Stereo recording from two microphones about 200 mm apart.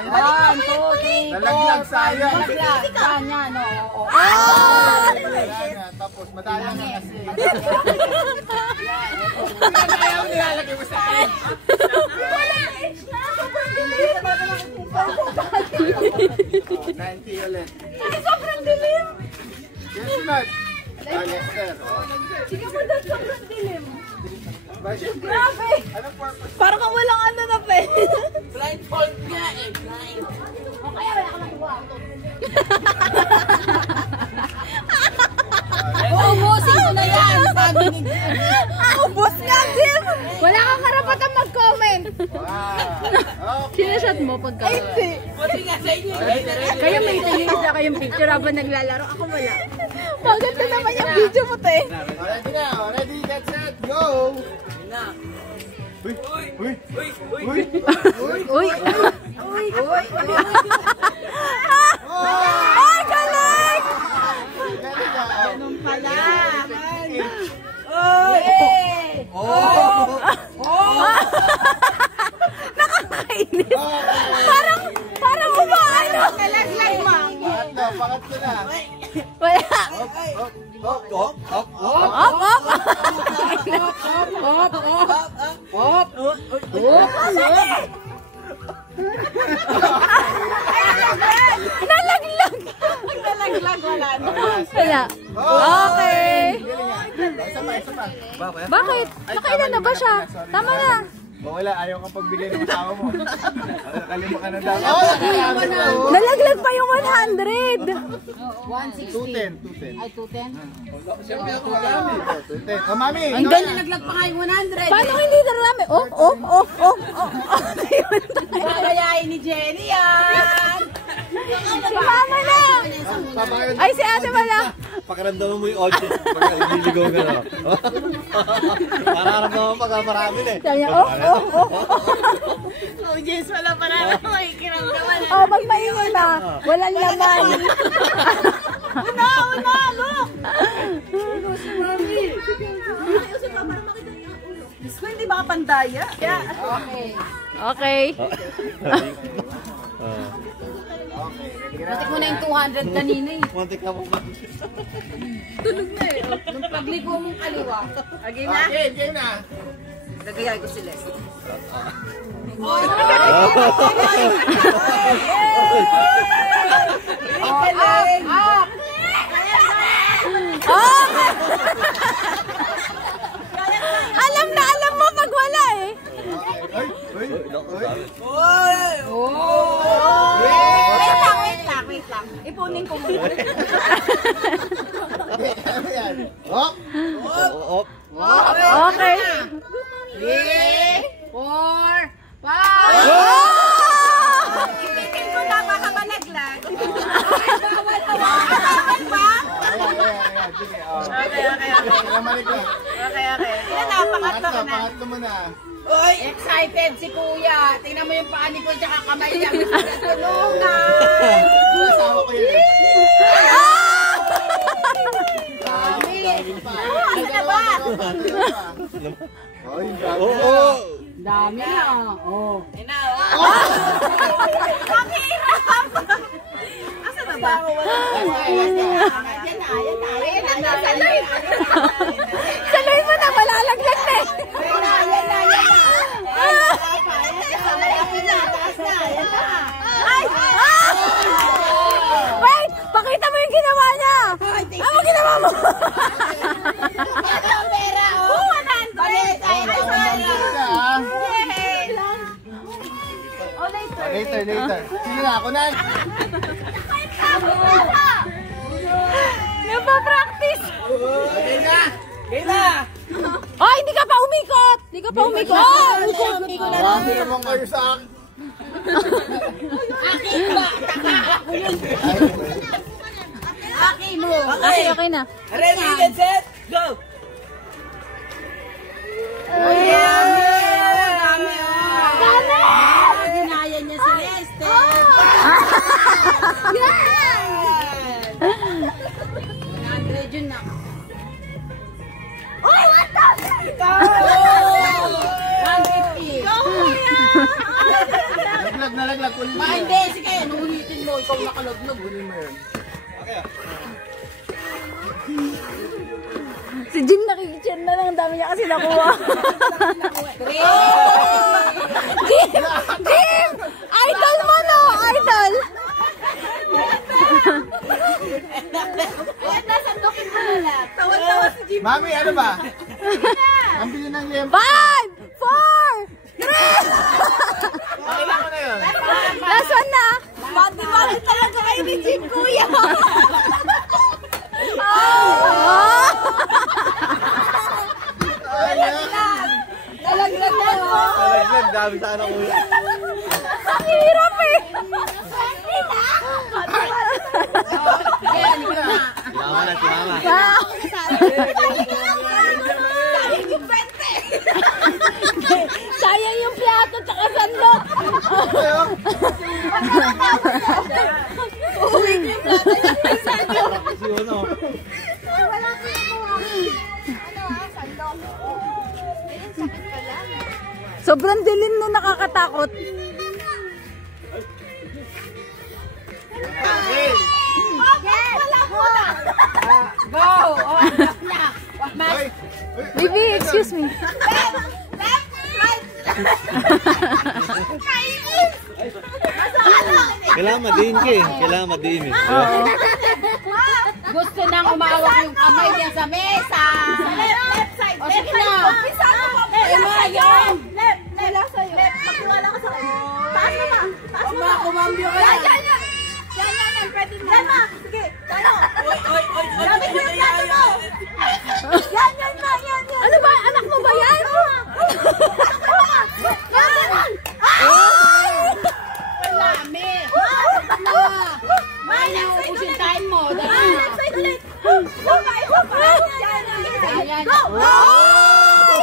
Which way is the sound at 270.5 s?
30° left (ahead or behind).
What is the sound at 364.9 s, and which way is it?
Children playing, 60° left (ahead or behind).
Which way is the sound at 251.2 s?
5° right (ahead or behind).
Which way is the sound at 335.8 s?
Centre (ahead or behind).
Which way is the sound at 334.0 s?
45° left (ahead or behind).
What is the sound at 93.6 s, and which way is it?
Chatter, 25° right (ahead or behind).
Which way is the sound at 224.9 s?
5° right (ahead or behind).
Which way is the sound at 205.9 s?
45° right (ahead or behind).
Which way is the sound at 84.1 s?
60° right (ahead or behind).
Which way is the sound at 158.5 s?
60° right (ahead or behind).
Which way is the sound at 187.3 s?
40° right (ahead or behind).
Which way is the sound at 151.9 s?
20° right (ahead or behind).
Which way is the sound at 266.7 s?
25° right (ahead or behind).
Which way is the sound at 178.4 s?
35° right (ahead or behind).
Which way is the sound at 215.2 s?
35° right (ahead or behind).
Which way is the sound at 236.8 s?
40° left (ahead or behind).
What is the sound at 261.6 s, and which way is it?
Chatter, 50° left (ahead or behind).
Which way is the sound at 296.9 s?
60° left (ahead or behind).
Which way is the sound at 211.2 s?
35° right (ahead or behind).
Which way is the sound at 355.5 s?
30° left (ahead or behind).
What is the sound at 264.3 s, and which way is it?
A woman's voice, 30° left (ahead or behind).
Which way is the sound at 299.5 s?
15° left (ahead or behind).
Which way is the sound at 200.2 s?
35° left (ahead or behind).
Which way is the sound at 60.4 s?
5° left (ahead or behind).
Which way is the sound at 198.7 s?
5° right (ahead or behind).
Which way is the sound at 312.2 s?
30° left (ahead or behind).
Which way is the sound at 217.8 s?
30° right (ahead or behind).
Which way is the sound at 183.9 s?
5° left (ahead or behind).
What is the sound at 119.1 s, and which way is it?
Child singing, 25° right (ahead or behind).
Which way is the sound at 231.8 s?
5° left (ahead or behind).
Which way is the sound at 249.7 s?
15° left (ahead or behind).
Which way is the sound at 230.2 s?
45° left (ahead or behind).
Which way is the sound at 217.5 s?
5° right (ahead or behind).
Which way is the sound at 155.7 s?
60° left (ahead or behind).